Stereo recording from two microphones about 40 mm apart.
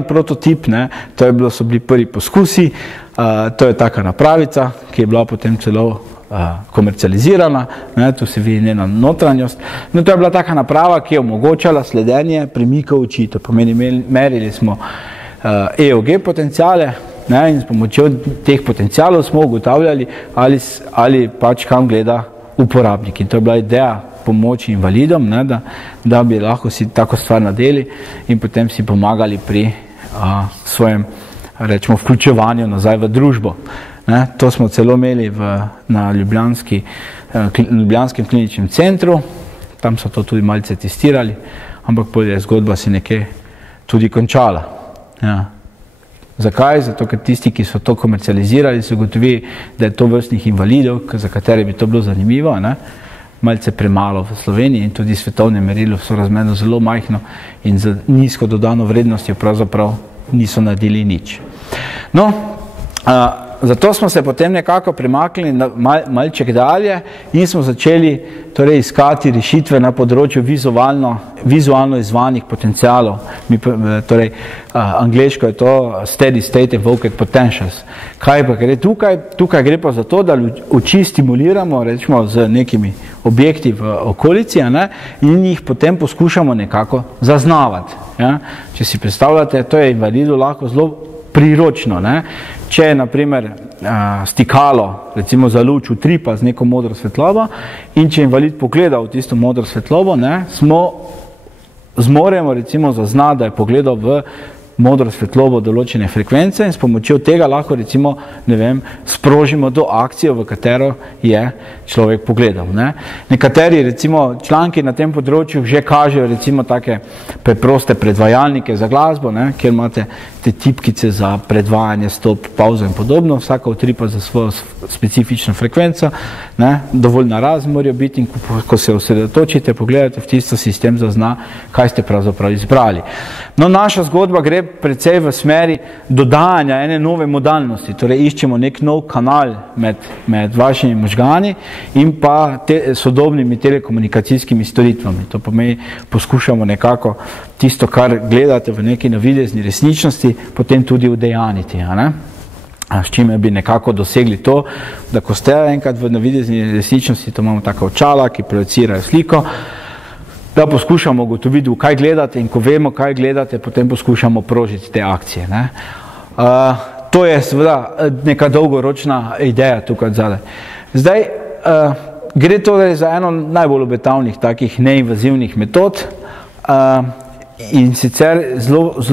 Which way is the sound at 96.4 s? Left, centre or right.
Right.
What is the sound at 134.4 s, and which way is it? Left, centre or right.
A man's voice, right.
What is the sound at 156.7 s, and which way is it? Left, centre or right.
A man's voice, right.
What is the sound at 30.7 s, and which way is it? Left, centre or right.
Speech, right.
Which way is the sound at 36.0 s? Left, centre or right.
Right.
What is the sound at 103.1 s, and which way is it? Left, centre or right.
Speech, centre.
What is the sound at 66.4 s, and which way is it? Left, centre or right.
Speech, centre.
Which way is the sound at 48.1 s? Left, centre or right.
Centre.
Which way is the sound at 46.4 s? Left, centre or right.
Right.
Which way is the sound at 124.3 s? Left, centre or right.
Centre.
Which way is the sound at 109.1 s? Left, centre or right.
Right.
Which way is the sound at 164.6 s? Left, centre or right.
Centre.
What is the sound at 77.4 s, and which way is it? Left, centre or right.
A man's voice, centre.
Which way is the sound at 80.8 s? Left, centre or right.
Right.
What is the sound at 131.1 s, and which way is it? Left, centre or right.
A man's voice, right.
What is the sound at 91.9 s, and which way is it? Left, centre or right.
Speech, right.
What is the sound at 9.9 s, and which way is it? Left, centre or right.
A man's voice, centre.